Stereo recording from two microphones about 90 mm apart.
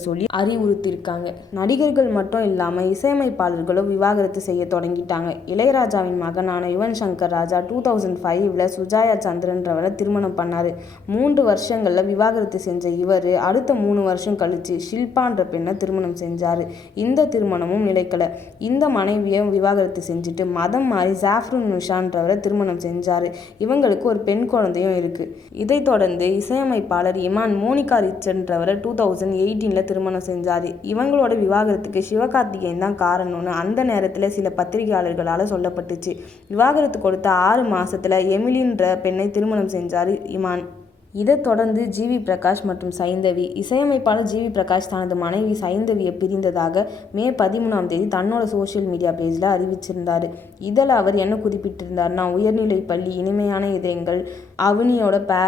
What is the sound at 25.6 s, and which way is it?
A woman's voice, 30° left (ahead or behind).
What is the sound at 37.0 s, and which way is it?
A woman's voice, 25° left (ahead or behind).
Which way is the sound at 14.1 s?
45° left (ahead or behind).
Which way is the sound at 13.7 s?
25° left (ahead or behind).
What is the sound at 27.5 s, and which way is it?
A woman's voice, 15° left (ahead or behind).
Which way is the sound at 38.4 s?
20° left (ahead or behind).